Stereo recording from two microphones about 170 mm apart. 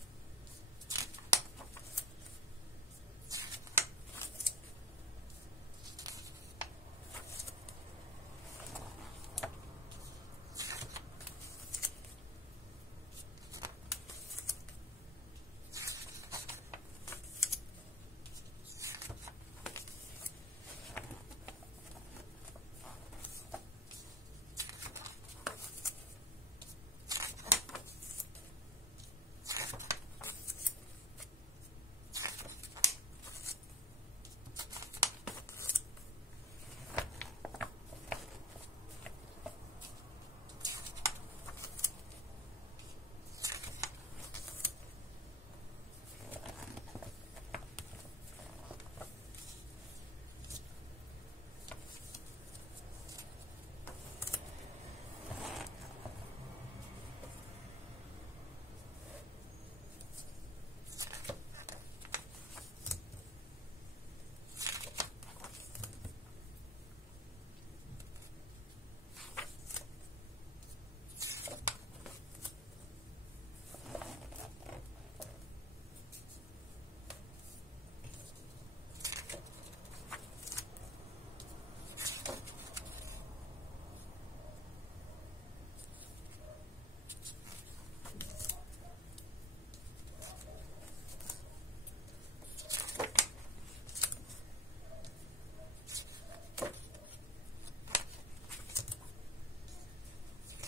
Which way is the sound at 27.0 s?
20° right (ahead or behind).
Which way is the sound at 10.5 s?
20° right (ahead or behind).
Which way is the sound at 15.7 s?
20° right (ahead or behind).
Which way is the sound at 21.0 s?
10° left (ahead or behind).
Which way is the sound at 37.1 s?
Centre (ahead or behind).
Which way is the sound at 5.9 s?
20° right (ahead or behind).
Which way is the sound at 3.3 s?
20° right (ahead or behind).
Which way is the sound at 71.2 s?
20° right (ahead or behind).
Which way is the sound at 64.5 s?
20° right (ahead or behind).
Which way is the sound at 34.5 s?
20° right (ahead or behind).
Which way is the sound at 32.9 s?
15° left (ahead or behind).